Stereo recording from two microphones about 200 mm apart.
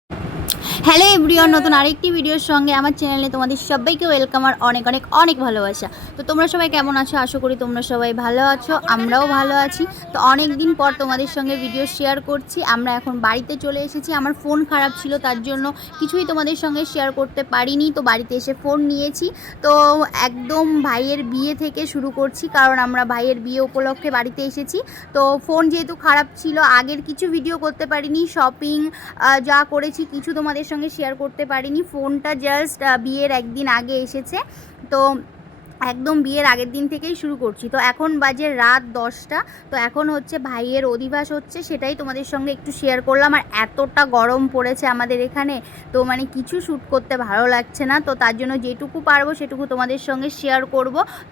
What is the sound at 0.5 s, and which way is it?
A woman's voice, 20° left (ahead or behind).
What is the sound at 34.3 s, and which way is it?
A woman's voice, 15° left (ahead or behind).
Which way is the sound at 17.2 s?
20° left (ahead or behind).